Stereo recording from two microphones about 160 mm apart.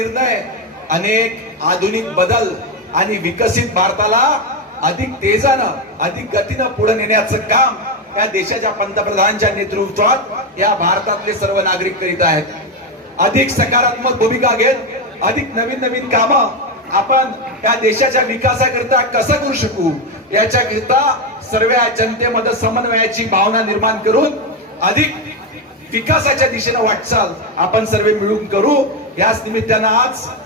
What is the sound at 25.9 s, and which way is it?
A man's voice, 60° right (ahead or behind).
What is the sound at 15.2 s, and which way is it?
A man's voice, 60° right (ahead or behind).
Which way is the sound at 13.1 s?
60° right (ahead or behind).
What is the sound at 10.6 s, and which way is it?
A man's voice, 60° right (ahead or behind).